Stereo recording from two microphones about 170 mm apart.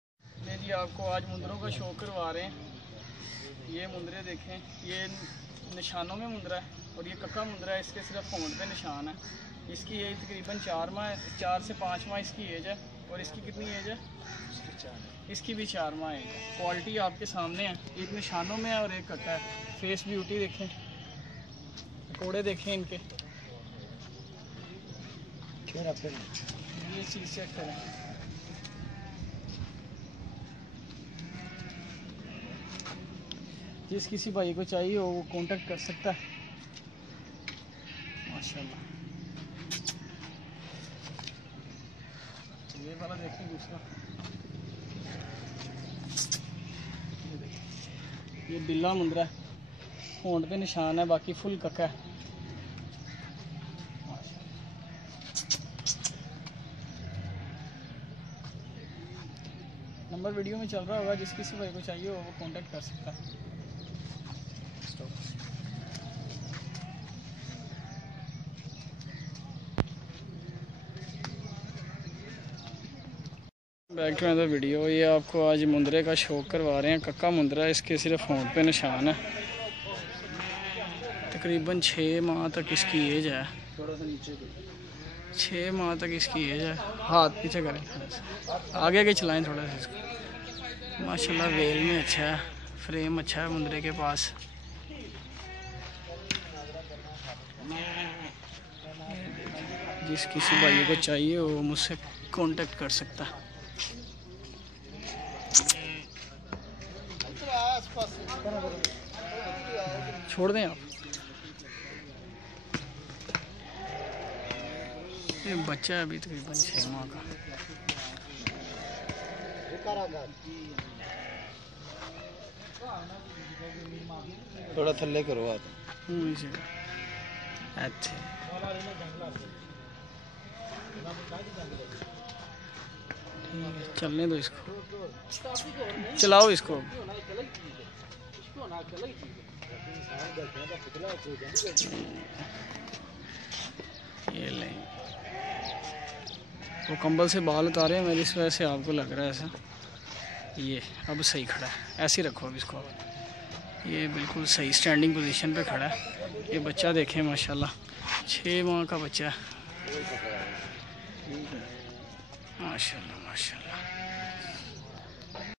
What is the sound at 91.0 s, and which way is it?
Speech, centre (ahead or behind).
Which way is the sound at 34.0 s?
25° left (ahead or behind).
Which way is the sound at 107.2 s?
45° right (ahead or behind).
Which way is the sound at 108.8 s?
25° right (ahead or behind).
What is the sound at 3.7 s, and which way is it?
Speech, 5° right (ahead or behind).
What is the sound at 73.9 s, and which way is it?
Speech, centre (ahead or behind).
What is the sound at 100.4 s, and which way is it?
Speech, 60° right (ahead or behind).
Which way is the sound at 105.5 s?
Centre (ahead or behind).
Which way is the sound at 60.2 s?
15° left (ahead or behind).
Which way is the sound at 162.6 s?
5° right (ahead or behind).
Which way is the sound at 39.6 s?
10° left (ahead or behind).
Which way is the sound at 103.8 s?
45° right (ahead or behind).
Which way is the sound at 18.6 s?
10° left (ahead or behind).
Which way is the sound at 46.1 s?
25° left (ahead or behind).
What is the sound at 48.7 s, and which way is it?
Speech, 35° left (ahead or behind).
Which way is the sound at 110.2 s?
10° left (ahead or behind).